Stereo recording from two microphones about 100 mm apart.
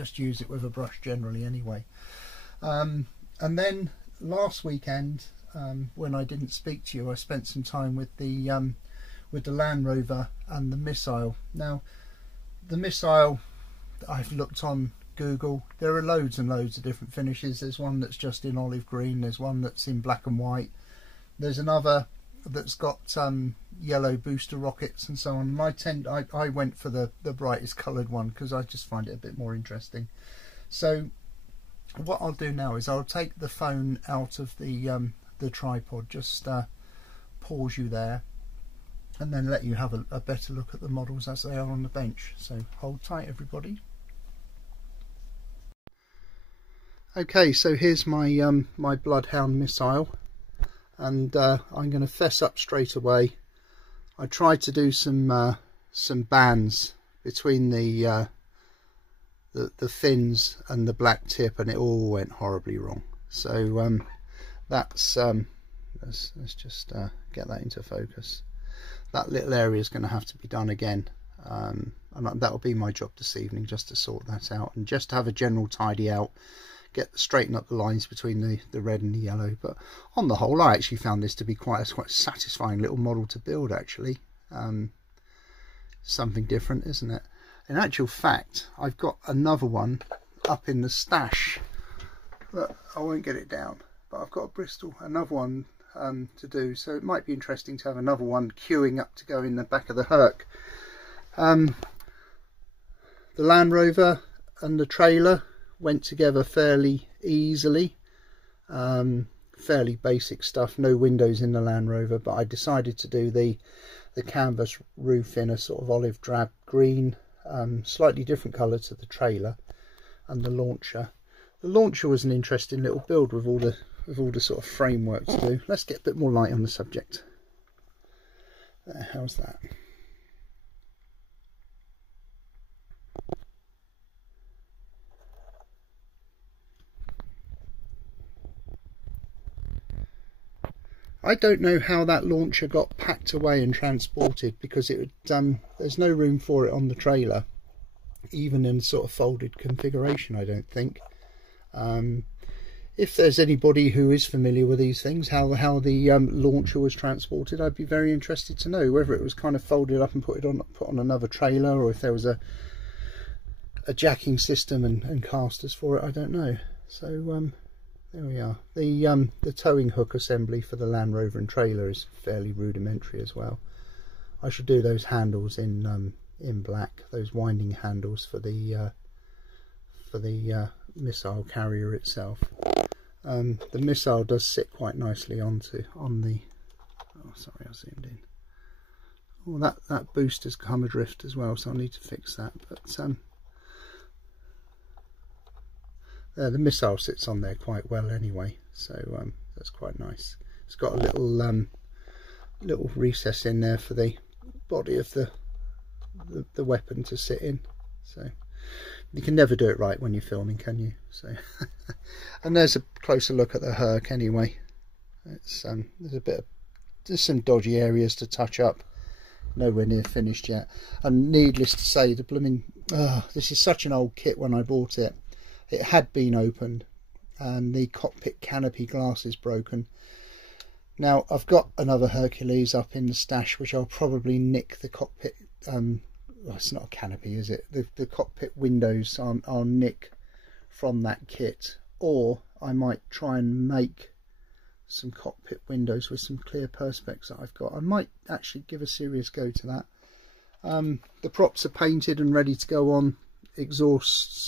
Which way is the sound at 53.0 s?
25° right (ahead or behind).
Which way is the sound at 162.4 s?
Centre (ahead or behind).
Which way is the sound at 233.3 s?
90° right.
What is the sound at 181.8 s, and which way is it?
Speech, 30° right (ahead or behind).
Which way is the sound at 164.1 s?
35° right (ahead or behind).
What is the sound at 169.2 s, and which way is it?
Speech, 45° right (ahead or behind).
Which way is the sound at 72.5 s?
45° right (ahead or behind).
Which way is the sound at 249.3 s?
40° right (ahead or behind).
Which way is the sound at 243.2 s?
45° right (ahead or behind).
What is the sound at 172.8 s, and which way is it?
Speech, 45° right (ahead or behind).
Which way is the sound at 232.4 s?
50° right (ahead or behind).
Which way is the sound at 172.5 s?
65° right (ahead or behind).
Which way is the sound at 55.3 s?
15° right (ahead or behind).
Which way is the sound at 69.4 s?
15° right (ahead or behind).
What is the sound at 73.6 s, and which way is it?
Speech, 50° right (ahead or behind).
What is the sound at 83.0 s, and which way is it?
Speech, 10° right (ahead or behind).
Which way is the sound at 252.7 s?
20° right (ahead or behind).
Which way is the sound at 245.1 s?
90° right.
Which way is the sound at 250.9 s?
80° right.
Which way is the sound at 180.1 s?
35° right (ahead or behind).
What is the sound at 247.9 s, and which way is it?
Speech, 90° right.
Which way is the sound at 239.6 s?
90° right.